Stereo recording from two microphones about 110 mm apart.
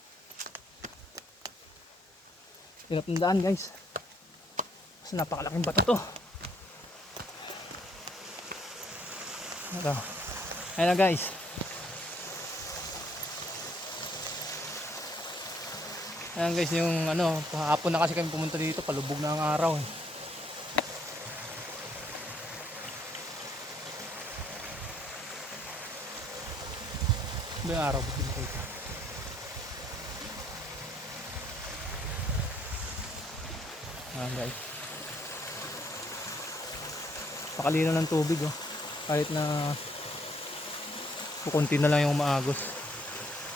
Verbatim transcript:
Hirap ng daan guys. Kasi napakalaking bato to. Ito. Ayan na guys. Ayan guys yung ano, hapon na kasi kami pumunta dito, palubog na ang araw eh. Ito yung araw, buti na ito. Ayan guys. Pakalino ng tubig oh. Kahit na kukunti na lang yung maagos.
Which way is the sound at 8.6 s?
Centre (ahead or behind).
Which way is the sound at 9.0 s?
10° right (ahead or behind).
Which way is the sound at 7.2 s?
45° right (ahead or behind).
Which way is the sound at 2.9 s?
55° left (ahead or behind).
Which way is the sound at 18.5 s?
25° right (ahead or behind).